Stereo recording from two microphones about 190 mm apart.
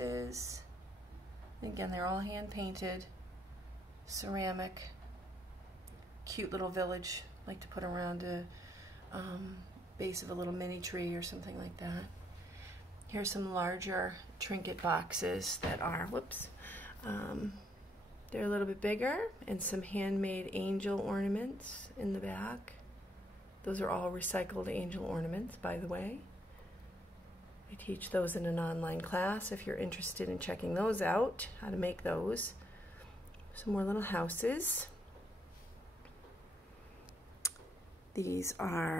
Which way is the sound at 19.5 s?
5° left (ahead or behind).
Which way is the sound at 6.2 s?
15° right (ahead or behind).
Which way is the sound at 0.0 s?
15° right (ahead or behind).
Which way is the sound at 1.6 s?
20° right (ahead or behind).